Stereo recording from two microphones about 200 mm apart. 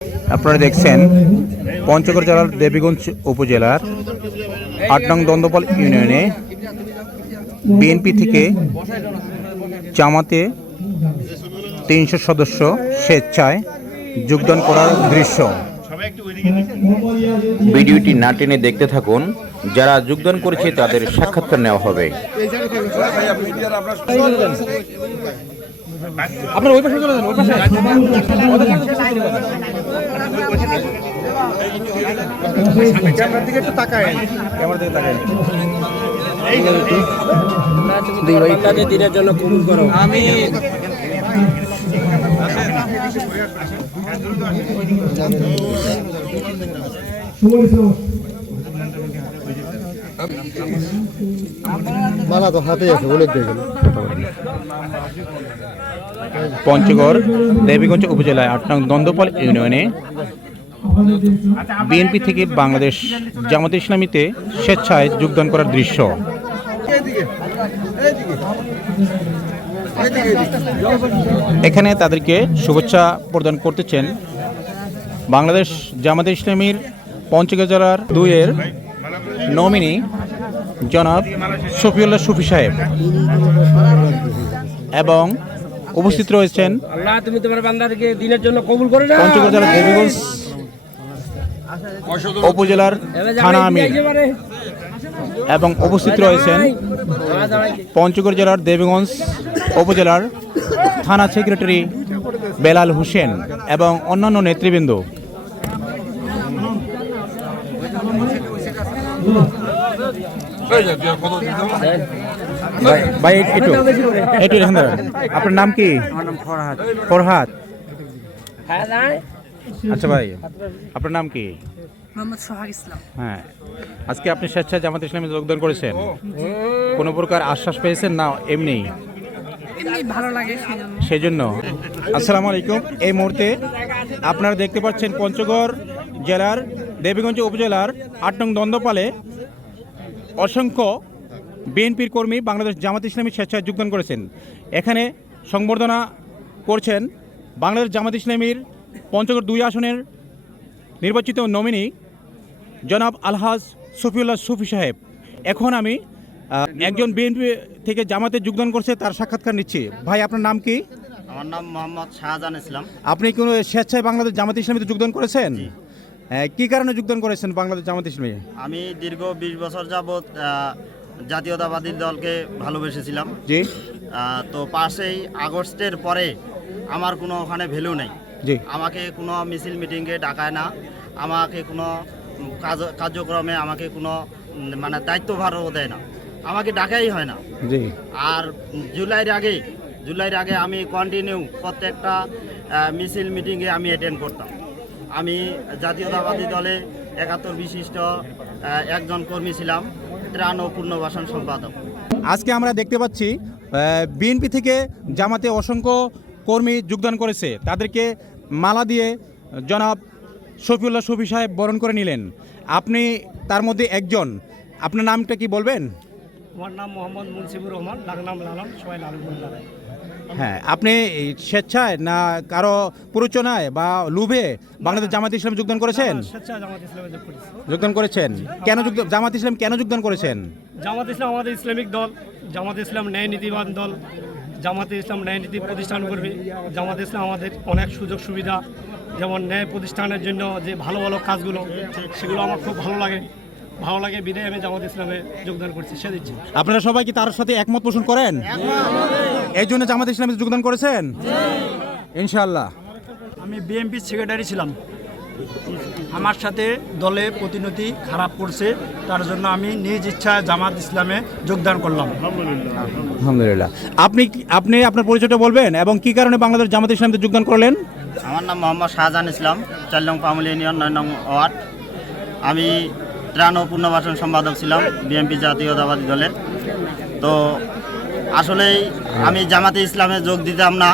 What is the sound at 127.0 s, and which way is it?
A man's voice, 5° right (ahead or behind).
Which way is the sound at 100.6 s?
20° left (ahead or behind).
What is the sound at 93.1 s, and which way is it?
A man's voice, 60° left (ahead or behind).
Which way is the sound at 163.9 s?
20° left (ahead or behind).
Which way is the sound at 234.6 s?
Centre (ahead or behind).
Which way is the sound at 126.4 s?
50° left (ahead or behind).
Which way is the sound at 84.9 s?
Centre (ahead or behind).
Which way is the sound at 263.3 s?
15° left (ahead or behind).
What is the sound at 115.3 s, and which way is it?
Speech, 10° right (ahead or behind).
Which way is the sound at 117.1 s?
10° right (ahead or behind).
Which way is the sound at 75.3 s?
5° left (ahead or behind).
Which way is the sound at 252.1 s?
25° left (ahead or behind).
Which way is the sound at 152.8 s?
10° left (ahead or behind).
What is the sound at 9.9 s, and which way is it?
Speech, 10° left (ahead or behind).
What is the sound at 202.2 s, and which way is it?
A man's voice, 15° left (ahead or behind).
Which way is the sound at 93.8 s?
65° left (ahead or behind).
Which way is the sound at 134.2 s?
15° left (ahead or behind).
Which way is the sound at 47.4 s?
25° right (ahead or behind).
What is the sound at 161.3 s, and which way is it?
A man's voice, 5° left (ahead or behind).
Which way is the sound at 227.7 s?
25° left (ahead or behind).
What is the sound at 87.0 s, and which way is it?
A man's voice, 60° left (ahead or behind).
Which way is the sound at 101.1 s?
5° right (ahead or behind).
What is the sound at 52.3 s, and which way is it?
Speech, 35° left (ahead or behind).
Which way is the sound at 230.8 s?
Centre (ahead or behind).